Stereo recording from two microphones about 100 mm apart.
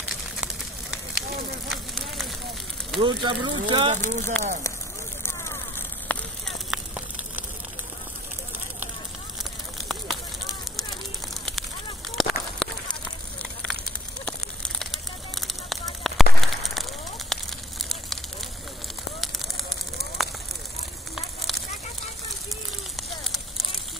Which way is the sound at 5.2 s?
25° left (ahead or behind).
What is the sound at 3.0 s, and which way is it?
Speech, 50° right (ahead or behind).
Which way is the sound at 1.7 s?
Centre (ahead or behind).